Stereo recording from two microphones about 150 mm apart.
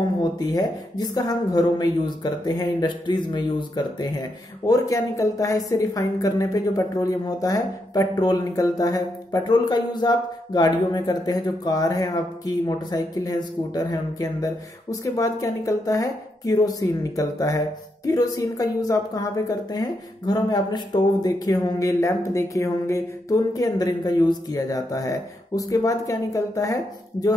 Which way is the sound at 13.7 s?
25° left (ahead or behind).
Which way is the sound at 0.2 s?
25° left (ahead or behind).